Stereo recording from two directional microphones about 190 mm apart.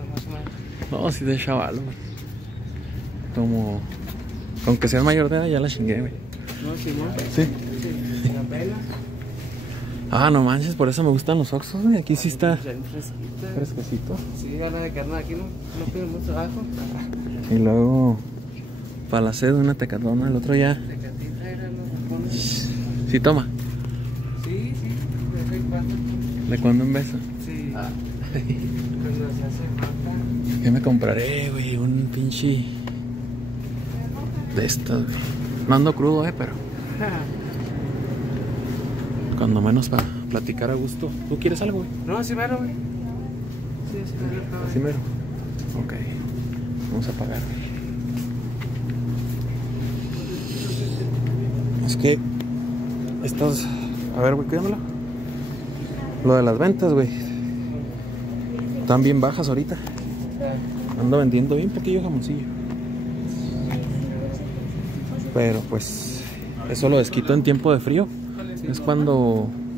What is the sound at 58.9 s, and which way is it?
Speech, 20° right (ahead or behind).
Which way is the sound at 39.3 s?
35° right (ahead or behind).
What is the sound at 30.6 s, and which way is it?
A man's voice, 15° right (ahead or behind).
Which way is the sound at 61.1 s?
25° right (ahead or behind).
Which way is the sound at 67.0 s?
30° right (ahead or behind).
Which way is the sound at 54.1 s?
30° right (ahead or behind).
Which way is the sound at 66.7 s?
20° right (ahead or behind).